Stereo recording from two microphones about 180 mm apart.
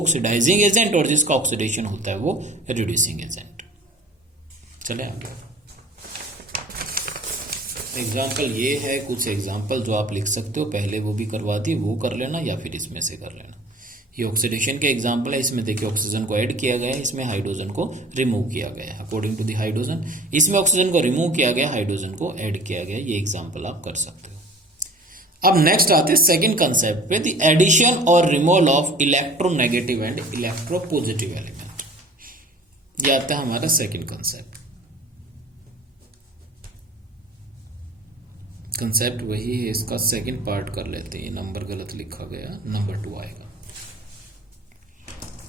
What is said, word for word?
Oxidising agent और जिसका oxidation होता है वो रिड्यूसिंग एजेंट। चले आगे। एग्जाम्पल ये है, कुछ एग्जाम्पल जो आप लिख सकते हो, पहले वो भी करवा दी, वो कर लेना या फिर इसमें से कर लेना। ये ऑक्सीडेशन के एग्जाम्पल है। इसमें देखिए ऑक्सीजन को ऐड किया गया है, इसमें हाइड्रोजन को रिमूव किया गया है अकॉर्डिंग टू द हाइड्रोजन। इसमें ऑक्सीजन को रिमूव किया गया, हाइड्रोजन को ऐड किया गया। ये एग्जाम्पल आप कर सकते हो। अब नेक्स्ट आते हैं सेकंड कंसेप्ट पे, द एडिशन और removal of electronegative and electropositive element. ये आता है हमारा सेकंड कंसेप्ट। कंसेप्ट वही है, इसका सेकंड पार्ट कर लेते हैं। नंबर गलत लिखा गया, नंबर टू आएगा।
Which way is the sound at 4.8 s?
50° right (ahead or behind).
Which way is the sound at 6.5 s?
55° right (ahead or behind).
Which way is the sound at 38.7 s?
55° right (ahead or behind).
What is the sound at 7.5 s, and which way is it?
Speech, 55° right (ahead or behind).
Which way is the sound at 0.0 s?
40° right (ahead or behind).